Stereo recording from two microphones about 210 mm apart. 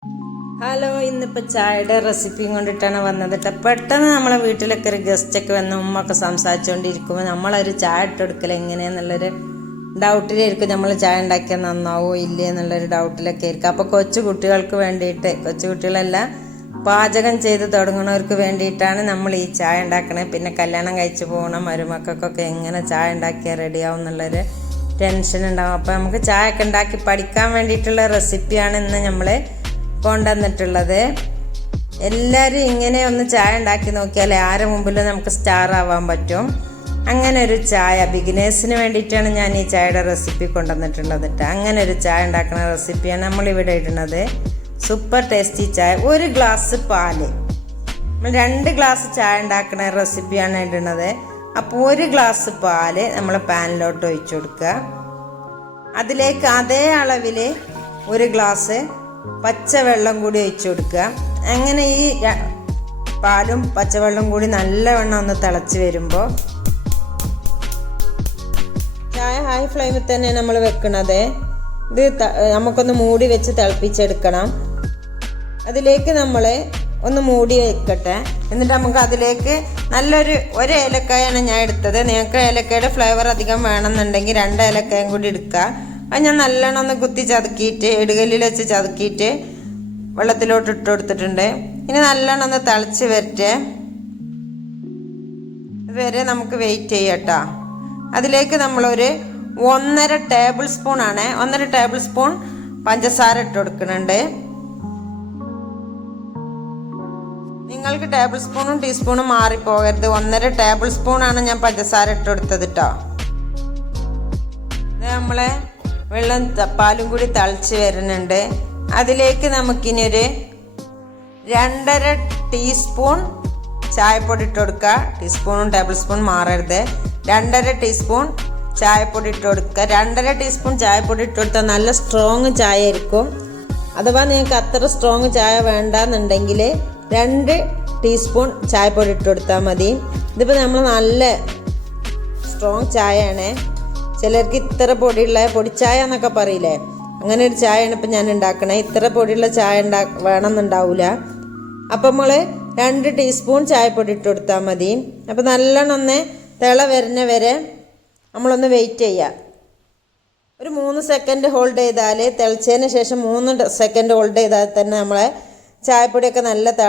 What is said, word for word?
Hello, ഇന്നിപ്പോൾ ചായയുടെ റെസിപ്പിയും കൊണ്ടിട്ടാണ് വന്നത് കേട്ടോ. പെട്ടെന്ന് നമ്മളെ വീട്ടിലൊക്കെ ഒരു ഗസ്റ്റൊക്കെ വന്ന് ഉമ്മൊക്കെ സംസാരിച്ചുകൊണ്ടിരിക്കുമ്പോൾ നമ്മളൊരു ചായ ഇട്ടെടുക്കൽ എങ്ങനെയാണെന്നുള്ളൊരു ഡൗട്ടിലായിരിക്കും. നമ്മൾ ചായ ഉണ്ടാക്കിയാൽ നന്നാവോ ഇല്ലേ എന്നുള്ളൊരു ഡൗട്ടിലൊക്കെ ആയിരിക്കും. അപ്പോൾ കൊച്ചു കുട്ടികൾക്ക് വേണ്ടിയിട്ട്, കൊച്ചു കുട്ടികളല്ല പാചകം ചെയ്ത് തുടങ്ങുന്നവർക്ക് വേണ്ടിയിട്ടാണ് നമ്മൾ ഈ ചായ ഉണ്ടാക്കണത്. പിന്നെ കല്യാണം കഴിച്ച് പോകണ മരുമക്കൾക്കൊക്കെ എങ്ങനെ ചായ ഉണ്ടാക്കിയാൽ റെഡിയാവും എന്നുള്ളൊരു ടെൻഷൻ ഉണ്ടാകും. അപ്പോൾ നമുക്ക് ചായ ഒക്കെ ഉണ്ടാക്കി പഠിക്കാൻ വേണ്ടിയിട്ടുള്ള റെസിപ്പിയാണ് ഇന്ന് നമ്മൾ കൊണ്ടുവന്നിട്ടുള്ളത്. എല്ലാവരും ഇങ്ങനെ ഒന്ന് ചായ ഉണ്ടാക്കി നോക്കിയാൽ ആരുടെ മുമ്പിലും നമുക്ക് സ്റ്റാർ ആവാൻ പറ്റും. അങ്ങനെ ഒരു ചായ ബിഗിനേഴ്സിന് വേണ്ടിയിട്ടാണ് ഞാൻ ഈ ചായയുടെ റെസിപ്പി കൊണ്ടുവന്നിട്ടുള്ളത് കേട്ടോ. അങ്ങനെ ഒരു ചായ ഉണ്ടാക്കുന്ന റെസിപ്പിയാണ് നമ്മളിവിടെ ഇടുന്നത്. സൂപ്പർ ടേസ്റ്റി ചായ. ഒരു ഗ്ലാസ് പാല്, നമ്മൾ രണ്ട് ഗ്ലാസ് ചായ ഉണ്ടാക്കുന്ന റെസിപ്പിയാണ് ഇടുന്നത്. അപ്പോൾ ഒരു ഗ്ലാസ് പാല് നമ്മൾ പാനിലോട്ട് ഒഴിച്ചു കൊടുക്കുക. അതിലേക്ക് അതേ അളവിൽ ഒരു ഗ്ലാസ് പച്ചവെള്ളം കൂടി ഒഴിച്ചു കൊടുക്കുക. അങ്ങനെ ഈ പാലും പച്ചവെള്ളം കൂടി നല്ലവണ്ണം ഒന്ന് തിളച്ച് വരുമ്പോൾ, ചായ ഹൈ ഫ്ലെയിമിൽ തന്നെ നമ്മൾ വെക്കണത്. ഇത് നമുക്കൊന്ന് മൂടി വെച്ച് തിളപ്പിച്ചെടുക്കണം. അതിലേക്ക് നമ്മൾ ഒന്ന് മൂടി വെക്കട്ടെ. എന്നിട്ട് നമുക്ക് അതിലേക്ക് നല്ലൊരു ഒരു ഏലക്കായാണ് ഞാൻ എടുത്തത്. നിങ്ങൾക്ക് ഏലക്കയുടെ ഫ്ലേവർ അധികം വേണമെന്നുണ്ടെങ്കിൽ രണ്ട് ഏലക്കായും കൂടി എടുക്കുക. അത് ഞാൻ നല്ലോണം ഒന്ന് കുത്തി ചതുക്കിയിട്ട് ഇടുകല്ലിൽ വെച്ച് ചതുക്കിയിട്ട് വെള്ളത്തിലോട്ട് ഇട്ട് കൊടുത്തിട്ടുണ്ട്. ഇനി നല്ലോണം ഒന്ന് തിളച്ച് വരട്ടെ. വരെ നമുക്ക് വെയിറ്റ് ചെയ്യട്ടോ. അതിലേക്ക് നമ്മളൊരു ഒന്നര ടേബിൾ സ്പൂൺ ആണ് ഒന്നര ടേബിൾ സ്പൂൺ പഞ്ചസാര ഇട്ട് കൊടുക്കുന്നുണ്ട്. നിങ്ങൾക്ക് ടേബിൾ സ്പൂണും ടീസ്പൂണും മാറിപ്പോകരുത്. ഒന്നര ടേബിൾ സ്പൂൺ ആണ് ഞാൻ പഞ്ചസാര ഇട്ട് കൊടുത്തത് കേട്ടോ. ഇത് നമ്മളെ വെള്ളം പാലും കൂടി തിളച്ച് വരുന്നുണ്ട്. അതിലേക്ക് നമുക്കിനൊരു രണ്ടര ടീസ്പൂൺ ചായപ്പൊടി ഇട്ട് കൊടുക്കുക. ടീസ്പൂണും ടേബിൾ സ്പൂൺ മാറരുത്. രണ്ടര ടീസ്പൂൺ ചായപ്പൊടി ഇട്ട് കൊടുക്കുക. രണ്ടര ടീസ്പൂൺ ചായപ്പൊടി ഇട്ട് കൊടുത്താൽ നല്ല സ്ട്രോങ് ചായ ആയിരിക്കും. അഥവാ നിങ്ങൾക്ക് അത്ര സ്ട്രോങ് ചായ വേണ്ടെന്നുണ്ടെങ്കിൽ രണ്ട് ടീസ്പൂൺ ചായപ്പൊടി ഇട്ട് കൊടുത്താൽ മതി. ഇതിപ്പോൾ നമ്മൾ നല്ല സ്ട്രോങ് ചായയാണ്. ചിലർക്ക് ഇത്ര പൊടിയുള്ള പൊടിച്ചായ എന്നൊക്കെ പറയില്ലേ, അങ്ങനെ ഒരു ചായയാണ് ഇപ്പം ഞാൻ ഉണ്ടാക്കണേ. ഇത്ര പൊടിയുള്ള ചായ ഉണ്ടാ വേണമെന്നുണ്ടാവില്ല. അപ്പം നമ്മൾ രണ്ട് ടീസ്പൂൺ ചായപ്പൊടി ഇട്ട് കൊടുത്താൽ മതി. അപ്പം നല്ലോണം ഒന്ന് തിള വരുന്ന വരെ നമ്മളൊന്ന് വെയിറ്റ് ചെയ്യുക. ഒരു മൂന്ന് സെക്കൻഡ് ഹോൾഡ് ചെയ്താൽ, തിളച്ചതിന് ശേഷം മൂന്ന് സെക്കൻഡ് ഹോൾഡ് ചെയ്താൽ തന്നെ നമ്മളെ ചായപ്പൊടിയൊക്കെ നല്ല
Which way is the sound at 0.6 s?
5° left (ahead or behind).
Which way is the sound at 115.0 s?
5° left (ahead or behind).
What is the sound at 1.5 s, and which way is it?
A woman's voice, 15° left (ahead or behind).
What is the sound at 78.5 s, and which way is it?
A woman's voice, 20° left (ahead or behind).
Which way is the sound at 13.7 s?
5° right (ahead or behind).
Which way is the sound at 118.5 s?
5° left (ahead or behind).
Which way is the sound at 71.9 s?
5° left (ahead or behind).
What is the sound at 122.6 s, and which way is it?
Speech, centre (ahead or behind).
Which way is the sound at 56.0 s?
15° left (ahead or behind).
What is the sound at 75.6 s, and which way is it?
Speech, 5° left (ahead or behind).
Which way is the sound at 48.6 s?
10° left (ahead or behind).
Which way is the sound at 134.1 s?
15° right (ahead or behind).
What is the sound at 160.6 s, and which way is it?
A woman's voice, 5° right (ahead or behind).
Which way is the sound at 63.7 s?
15° left (ahead or behind).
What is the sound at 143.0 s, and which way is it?
A woman's voice, centre (ahead or behind).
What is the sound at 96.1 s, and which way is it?
Speech, 5° left (ahead or behind).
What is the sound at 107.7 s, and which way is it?
Speech, centre (ahead or behind).